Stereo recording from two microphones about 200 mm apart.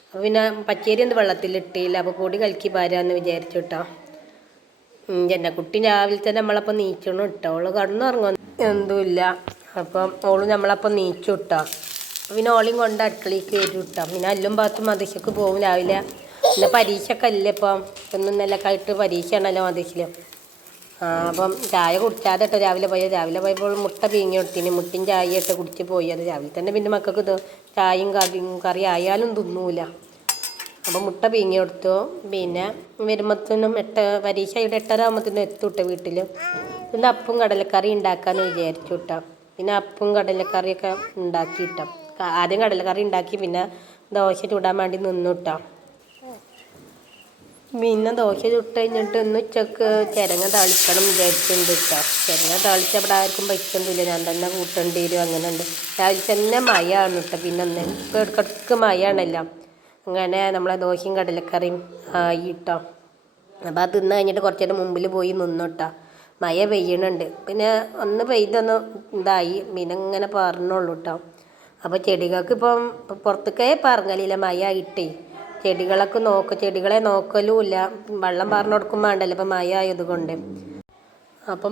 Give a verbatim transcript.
അപ്പോൾ പിന്നെ പച്ചരി എന്ത് വെള്ളത്തിലിട്ടില്ല, അപ്പോൾ പൊടി കലക്കി പാരാന്ന് വിചാരിച്ചു കേട്ടോ. എൻ്റെ കുട്ടി രാവിലെ തന്നെ നമ്മളപ്പം നീച്ചണം ഇട്ടോ, അവള് കടന്നുറങ്ങും എന്തുമില്ല. അപ്പം ഓള് നമ്മളപ്പം നീച്ചു ഇട്ടോ. പിന്നെ ഓളയും കൊണ്ട് അടുക്കളയ്ക്ക് കയറി ഇട്ടോ. പിന്നെ അല്ലും ഭാഗത്തും മദ്രസക്ക് പോകും രാവിലെ. പിന്നെ പരീക്ഷയൊക്കെ അല്ലേ ഇപ്പം, ഒന്നും നിലൊക്കെ ആയിട്ട് പരീക്ഷയാണല്ലോ മദ്രസയിൽ. ആ അപ്പം ചായ കുടിച്ചാതെ കേട്ടോ രാവിലെ പോയത്. രാവിലെ പോയപ്പോൾ മുട്ട പീങ്ങി കൊടുത്തിന്, മുട്ടയും ചായ ഇട്ട് കുടിച്ച് പോയി. അത് രാവിലെ തന്നെ പിന്നെ മക്കൾക്ക് ഇത് ചായയും കറിയും കറി ആയാലും തിന്നൂല. അപ്പം മുട്ട പീങ്ങി കൊടുത്തു. പിന്നെ വരുമ്പത്തിനും എട്ട് പരീക്ഷ ആയിട്ട് എട്ടര ആകുമ്പത്തിനും എത്തുവിട്ടെ വീട്ടിൽ. പിന്നെ അപ്പവും കടലക്കറി ഉണ്ടാക്കാമെന്ന് വിചാരിച്ചു കേട്ടോ. പിന്നെ അപ്പവും കടലക്കറിയൊക്കെ ഉണ്ടാക്കി ഇട്ടോ. ആദ്യം കടലക്കറി ഉണ്ടാക്കി പിന്നെ ദോശ ചൂടാൻ വേണ്ടി നിന്നു കേട്ടോ. പിന്നെ ദോശ ചുട്ട് കഴിഞ്ഞിട്ട് ഒന്ന് ഉച്ചക്ക് ചിരങ്ങ താളിക്കണം വിചാരിച്ചിട്ടുണ്ട് കേട്ടോ. ചിരങ്ങ താളിച്ച് അവിടെ ആർക്കും പറ്റുന്നില്ല, ഞാൻ തന്നെ കൂട്ടേണ്ടി വരും. അങ്ങനെ ഉണ്ട്. രാവിലെ തന്നെ മഴയാണ് കേട്ടോ. പിന്നെ ഒന്ന് ഇപ്പോൾ ഇടയ്ക്കിടയ്ക്ക് മഴയാണല്ലോ. അങ്ങനെ നമ്മളെ ദോശയും കടലക്കറിയും ആയി കേട്ടോ. അപ്പോൾ അത് തിന്ന് കഴിഞ്ഞിട്ട് കുറച്ച് നേരം മുമ്പിൽ പോയി നിന്നു കേട്ടോ. മഴ പെയ്യണുണ്ട്. പിന്നെ ഒന്ന് പെയ്തൊന്ന് ഇതായി, പിന്നെ ഇങ്ങനെ പറഞ്ഞുള്ളൂ കേട്ടോ. അപ്പോൾ ചെടികൾക്ക് ഇപ്പം പുറത്തേക്കേ പറഞ്ഞില്ല മഴ ആയിട്ടേ. ചെടികളൊക്കെ നോക്ക ചെടികളെ നോക്കലുമില്ല, വെള്ളം പറഞ്ഞു കൊടുക്കും വേണ്ടല്ലോ ഇപ്പം മഴ ആയത് കൊണ്ട്. അപ്പം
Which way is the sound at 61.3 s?
Centre (ahead or behind).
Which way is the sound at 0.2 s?
Centre (ahead or behind).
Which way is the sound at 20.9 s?
5° left (ahead or behind).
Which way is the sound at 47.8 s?
Centre (ahead or behind).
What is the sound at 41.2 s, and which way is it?
A woman's voice, 5° left (ahead or behind).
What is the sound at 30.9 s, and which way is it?
Speech, 5° left (ahead or behind).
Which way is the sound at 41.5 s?
25° left (ahead or behind).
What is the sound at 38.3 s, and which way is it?
A woman's voice, 25° left (ahead or behind).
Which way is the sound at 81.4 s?
5° right (ahead or behind).